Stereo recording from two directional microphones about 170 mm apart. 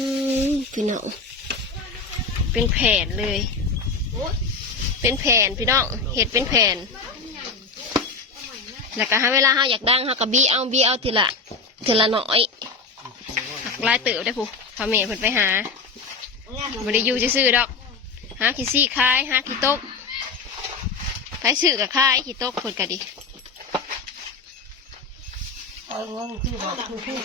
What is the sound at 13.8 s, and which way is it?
Speech, 5° right (ahead or behind).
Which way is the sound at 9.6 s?
30° right (ahead or behind).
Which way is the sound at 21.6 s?
20° right (ahead or behind).